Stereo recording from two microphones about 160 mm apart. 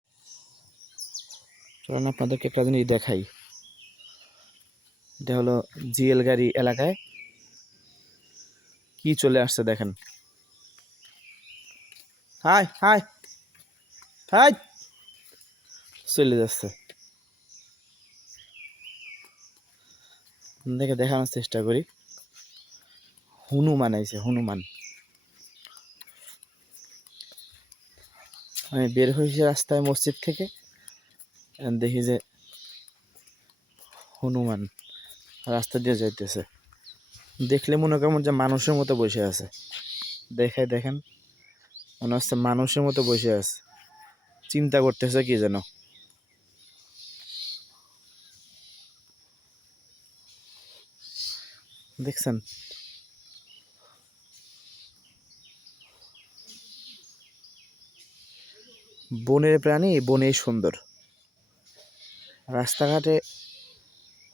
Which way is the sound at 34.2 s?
25° right (ahead or behind).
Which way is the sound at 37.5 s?
20° right (ahead or behind).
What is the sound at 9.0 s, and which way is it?
Speech, 20° right (ahead or behind).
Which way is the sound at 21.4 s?
30° right (ahead or behind).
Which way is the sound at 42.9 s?
20° right (ahead or behind).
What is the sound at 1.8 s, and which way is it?
Speech, 40° right (ahead or behind).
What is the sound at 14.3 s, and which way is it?
Speech, 25° right (ahead or behind).